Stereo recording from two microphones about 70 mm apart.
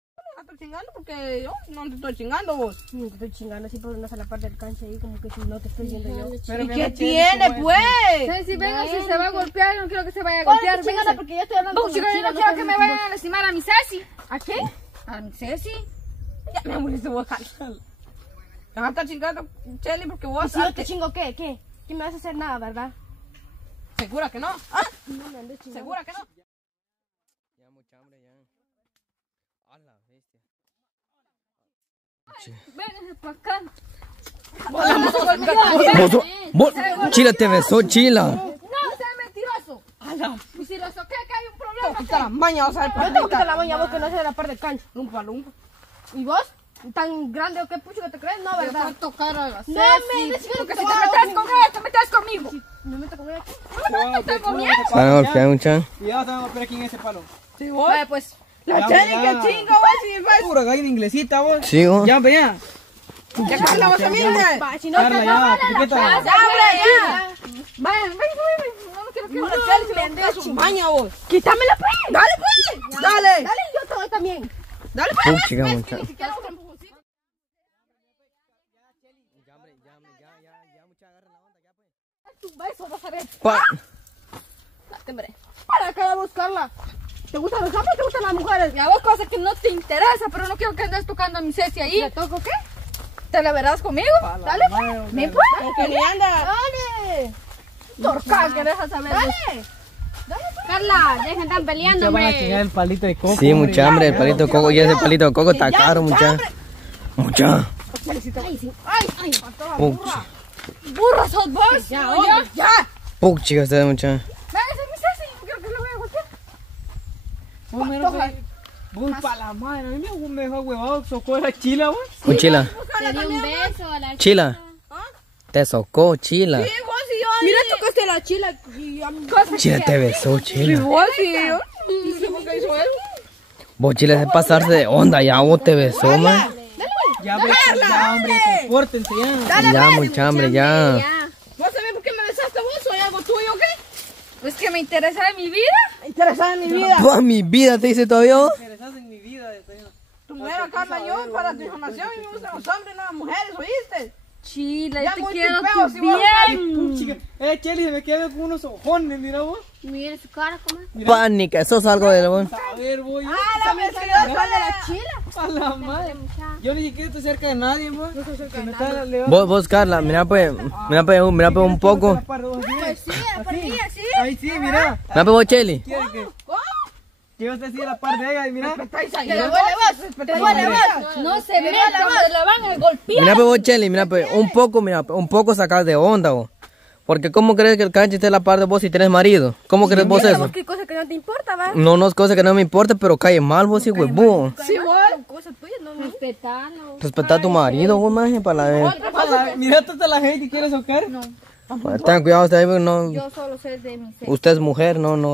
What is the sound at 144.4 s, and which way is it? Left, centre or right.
Speech, centre.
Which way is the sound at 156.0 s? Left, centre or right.
Left.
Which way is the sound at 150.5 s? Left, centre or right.
Right.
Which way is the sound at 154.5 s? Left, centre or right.
Centre.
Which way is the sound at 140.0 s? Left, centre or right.
Left.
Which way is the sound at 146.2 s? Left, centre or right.
Right.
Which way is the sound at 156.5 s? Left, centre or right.
Left.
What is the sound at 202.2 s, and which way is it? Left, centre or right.
Speech, centre.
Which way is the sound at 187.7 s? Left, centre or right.
Centre.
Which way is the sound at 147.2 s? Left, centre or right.
Centre.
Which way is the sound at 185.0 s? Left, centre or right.
Right.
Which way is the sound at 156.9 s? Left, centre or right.
Left.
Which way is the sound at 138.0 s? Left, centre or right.
Right.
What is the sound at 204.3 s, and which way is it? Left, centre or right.
Speech, centre.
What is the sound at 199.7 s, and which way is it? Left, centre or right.
A woman's voice, left.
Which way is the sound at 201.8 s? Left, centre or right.
Right.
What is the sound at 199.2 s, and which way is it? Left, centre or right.
Speech, left.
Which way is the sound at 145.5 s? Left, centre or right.
Right.